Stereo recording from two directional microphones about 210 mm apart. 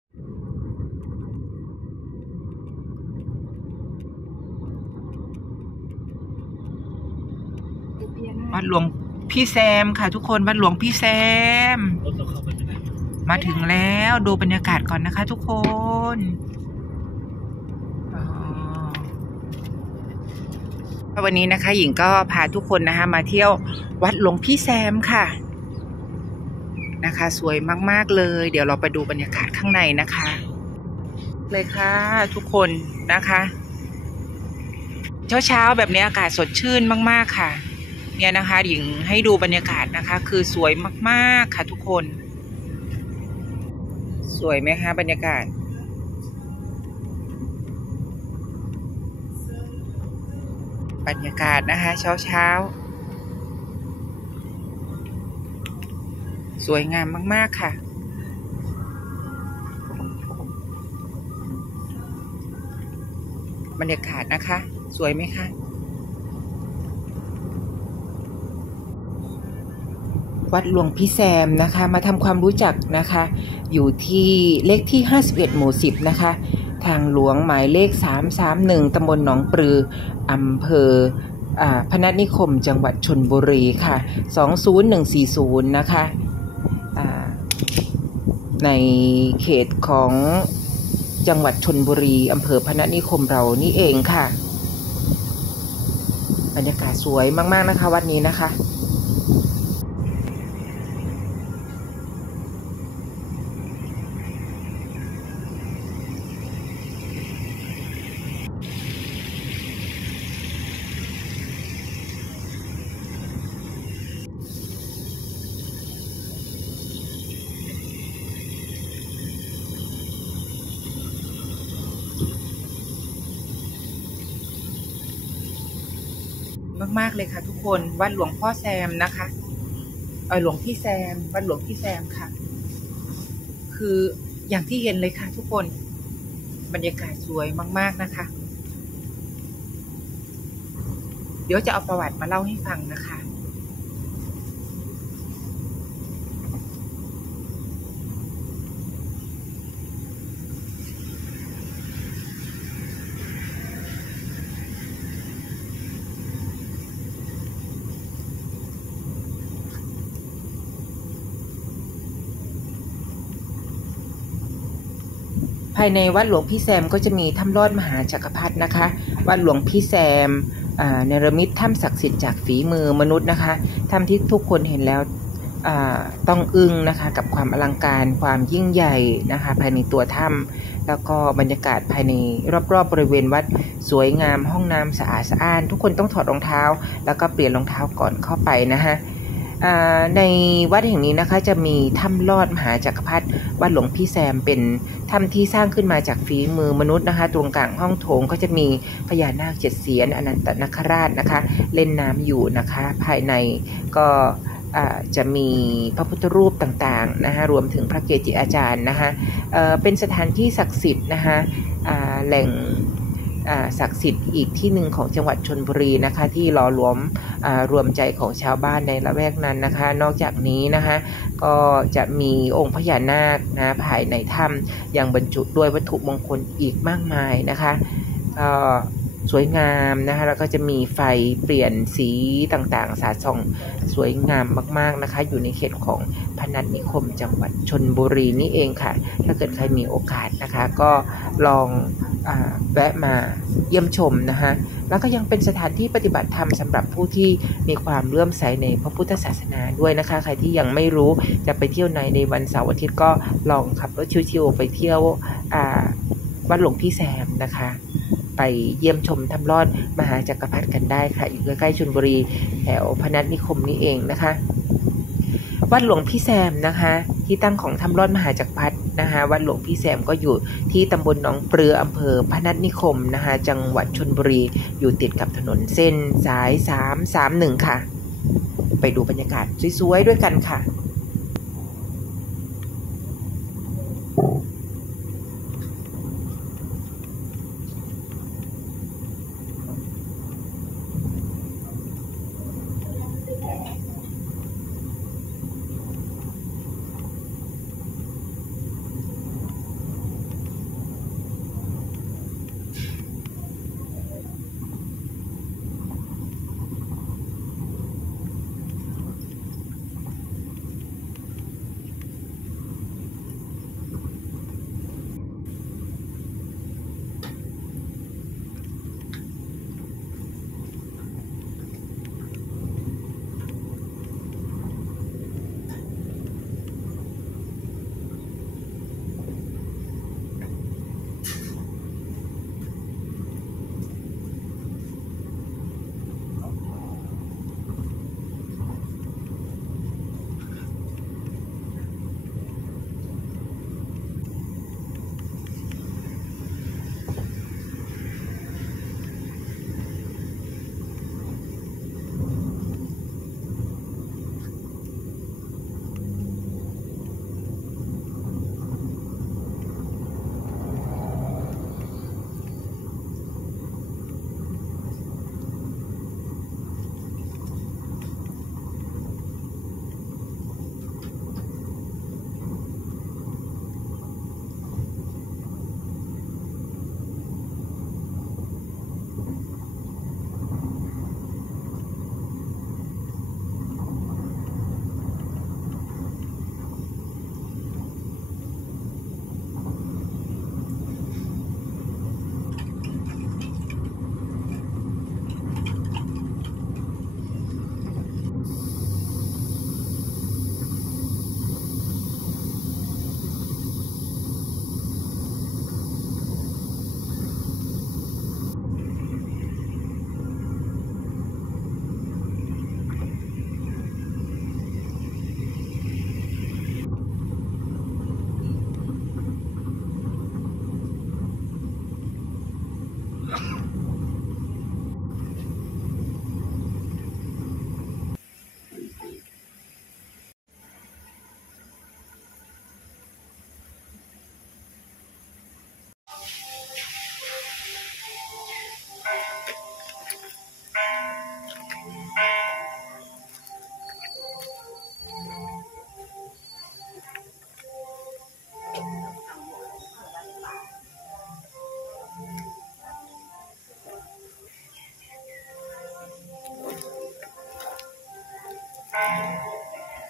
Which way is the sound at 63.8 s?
10° left (ahead or behind).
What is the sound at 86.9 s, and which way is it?
Music, 25° left (ahead or behind).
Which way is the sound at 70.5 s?
25° left (ahead or behind).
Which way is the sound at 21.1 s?
5° right (ahead or behind).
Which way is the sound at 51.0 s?
Centre (ahead or behind).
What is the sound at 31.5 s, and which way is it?
A woman's voice, 20° right (ahead or behind).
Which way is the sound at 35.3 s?
Centre (ahead or behind).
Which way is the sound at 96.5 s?
20° left (ahead or behind).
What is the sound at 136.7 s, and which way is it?
Speech, centre (ahead or behind).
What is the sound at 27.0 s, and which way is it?
Speech, centre (ahead or behind).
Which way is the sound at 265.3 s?
15° left (ahead or behind).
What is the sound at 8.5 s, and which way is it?
Speech, centre (ahead or behind).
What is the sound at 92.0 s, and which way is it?
Speech, 20° left (ahead or behind).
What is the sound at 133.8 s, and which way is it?
Speech, centre (ahead or behind).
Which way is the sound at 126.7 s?
5° left (ahead or behind).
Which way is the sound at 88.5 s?
25° left (ahead or behind).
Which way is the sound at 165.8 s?
20° left (ahead or behind).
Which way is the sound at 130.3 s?
5° left (ahead or behind).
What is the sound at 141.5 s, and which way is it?
Speech, 5° left (ahead or behind).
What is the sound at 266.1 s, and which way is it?
Speech, 15° left (ahead or behind).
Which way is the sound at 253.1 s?
10° left (ahead or behind).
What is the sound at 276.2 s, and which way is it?
Speech, 15° left (ahead or behind).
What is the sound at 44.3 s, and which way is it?
Speech, 5° left (ahead or behind).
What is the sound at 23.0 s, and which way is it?
A woman's voice, 10° right (ahead or behind).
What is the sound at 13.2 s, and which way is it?
Speech, 10° right (ahead or behind).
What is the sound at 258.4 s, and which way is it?
Speech, 15° left (ahead or behind).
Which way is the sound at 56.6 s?
10° left (ahead or behind).